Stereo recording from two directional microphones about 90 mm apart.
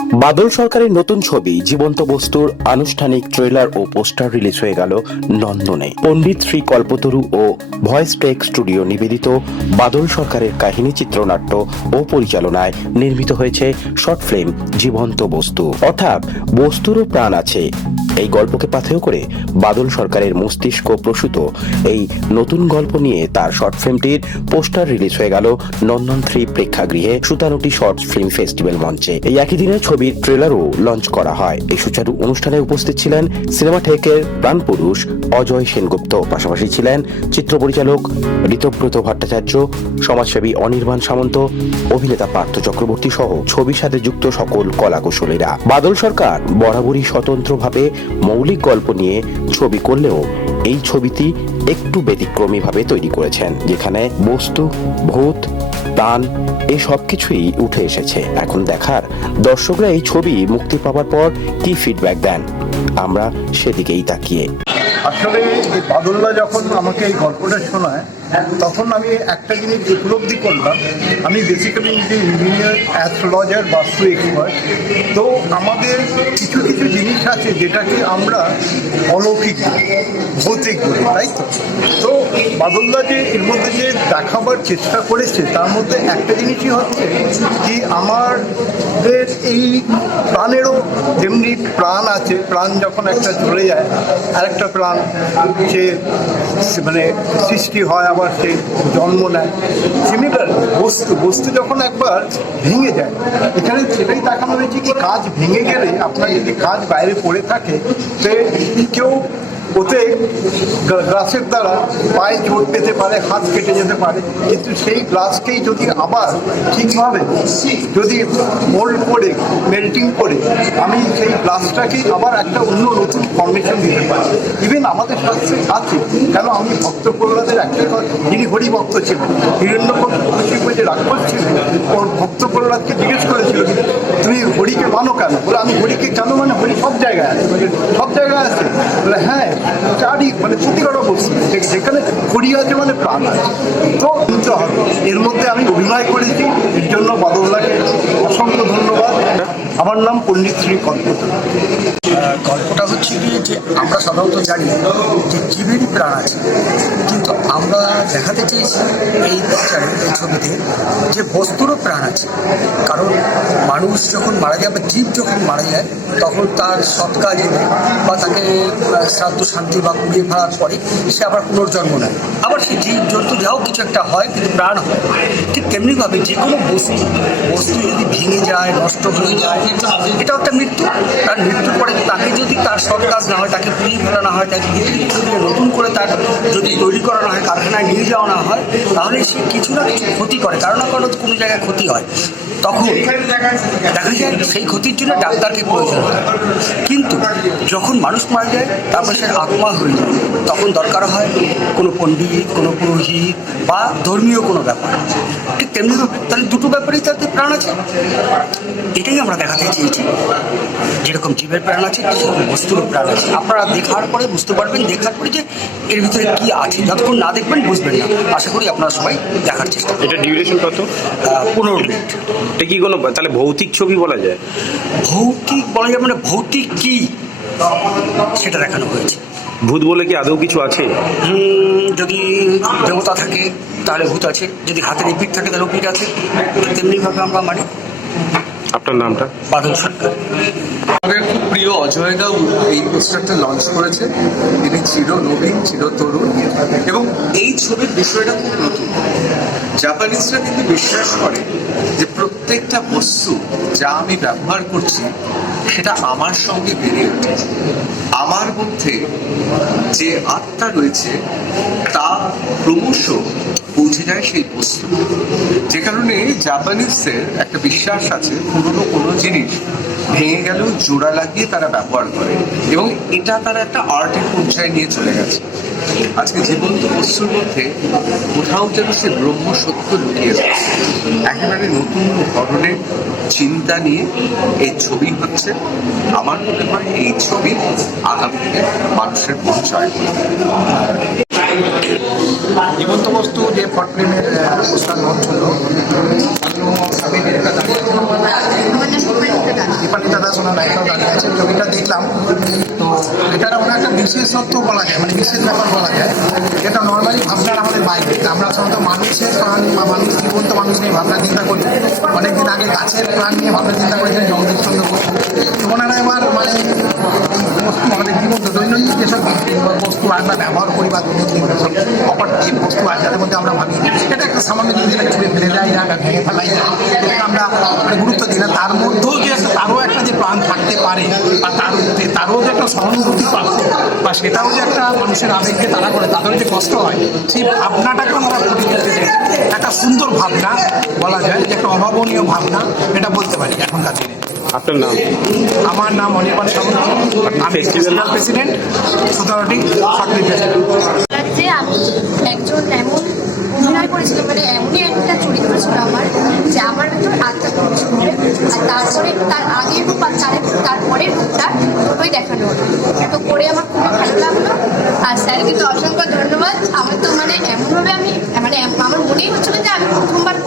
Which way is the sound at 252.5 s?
20° right (ahead or behind).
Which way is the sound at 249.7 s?
30° right (ahead or behind).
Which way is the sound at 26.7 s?
45° left (ahead or behind).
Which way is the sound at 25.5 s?
30° left (ahead or behind).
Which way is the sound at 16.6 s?
50° left (ahead or behind).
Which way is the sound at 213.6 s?
20° right (ahead or behind).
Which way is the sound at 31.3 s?
40° left (ahead or behind).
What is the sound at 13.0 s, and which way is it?
Speech, 20° left (ahead or behind).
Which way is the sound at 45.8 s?
30° left (ahead or behind).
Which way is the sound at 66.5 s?
30° right (ahead or behind).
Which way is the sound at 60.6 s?
40° left (ahead or behind).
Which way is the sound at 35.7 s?
40° left (ahead or behind).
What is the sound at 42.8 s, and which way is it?
Speech, 35° left (ahead or behind).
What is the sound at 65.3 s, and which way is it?
A man's voice, 30° right (ahead or behind).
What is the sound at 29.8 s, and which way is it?
Speech, 30° left (ahead or behind).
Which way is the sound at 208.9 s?
20° right (ahead or behind).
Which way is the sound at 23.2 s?
30° left (ahead or behind).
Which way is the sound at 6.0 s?
15° left (ahead or behind).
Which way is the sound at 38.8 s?
50° left (ahead or behind).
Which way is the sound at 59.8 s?
55° left (ahead or behind).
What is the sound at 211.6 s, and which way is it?
A man's voice, 15° right (ahead or behind).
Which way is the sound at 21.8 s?
30° left (ahead or behind).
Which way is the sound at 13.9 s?
35° left (ahead or behind).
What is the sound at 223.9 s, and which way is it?
A man's voice, 25° right (ahead or behind).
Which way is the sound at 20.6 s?
60° left (ahead or behind).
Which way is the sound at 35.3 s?
30° left (ahead or behind).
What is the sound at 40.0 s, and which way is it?
Speech, 20° left (ahead or behind).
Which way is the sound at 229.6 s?
30° right (ahead or behind).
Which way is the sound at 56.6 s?
55° left (ahead or behind).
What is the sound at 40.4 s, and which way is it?
Speech, 35° left (ahead or behind).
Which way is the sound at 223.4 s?
35° right (ahead or behind).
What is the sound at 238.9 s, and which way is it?
A man's voice, 25° right (ahead or behind).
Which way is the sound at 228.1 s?
25° right (ahead or behind).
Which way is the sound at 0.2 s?
30° left (ahead or behind).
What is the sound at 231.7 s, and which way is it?
A man's voice, 25° right (ahead or behind).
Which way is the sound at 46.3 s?
40° left (ahead or behind).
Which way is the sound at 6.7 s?
35° left (ahead or behind).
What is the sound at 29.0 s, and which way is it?
Speech, 40° left (ahead or behind).